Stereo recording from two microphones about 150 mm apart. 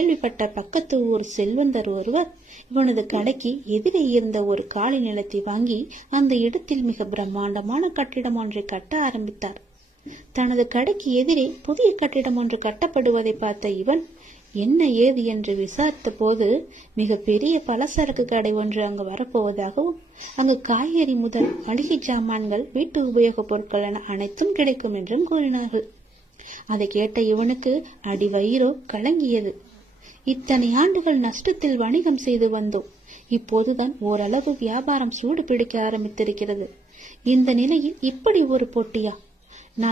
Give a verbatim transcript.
கேள்விப்பட்ட பக்கத்து ஊர் செல்வந்தர் ஒருவர் இவனது கடைக்கு எதிரே இருந்த ஒரு காலி நிலத்தை வாங்கி அந்த இடத்தில் மிக பிரம்மாண்டமான கட்டிடம் ஒன்றை கட்ட ஆரம்பித்தார். தனது கடைக்கு எதிரே புதிய கட்டிடம் ஒன்று கட்டப்படுவதை பார்த்த இவன் என்ன ஏது என்று விசாரித்த போது மிக பெரிய பலசரக்கு கடை ஒன்று அங்கு வரப்போவதாகவும் அங்கு காய்கறி முதல் மளிகை சாமான்கள் வீட்டு உபயோகப் பொருட்கள் என அனைத்தும் கிடைக்கும் என்றும் கூறினார்கள். அதை கேட்ட இவனுக்கு அடி வயிறோ கலங்கியது. இத்தனை ஆண்டுகள் நஷ்டத்தில் வணிகம் செய்து வந்தோம். இப்போதுதான் ஓரளவு வியாபாரம் சூடு பிடிக்க ஆரம்பித்திருக்கிறது. இந்த நிலையில் இப்படி ஒரு போட்டியா?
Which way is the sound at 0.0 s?
55° right (ahead or behind).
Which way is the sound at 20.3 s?
55° right (ahead or behind).